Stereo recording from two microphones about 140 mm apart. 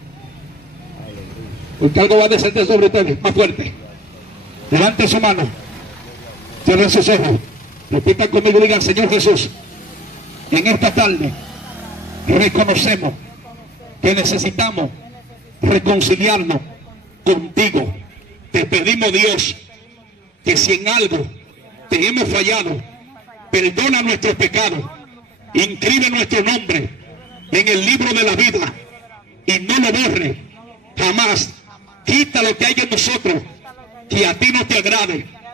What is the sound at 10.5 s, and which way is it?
A man's voice, 55° right (ahead or behind).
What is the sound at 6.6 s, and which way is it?
A man's voice, 60° right (ahead or behind).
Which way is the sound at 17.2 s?
65° right (ahead or behind).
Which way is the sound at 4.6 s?
60° right (ahead or behind).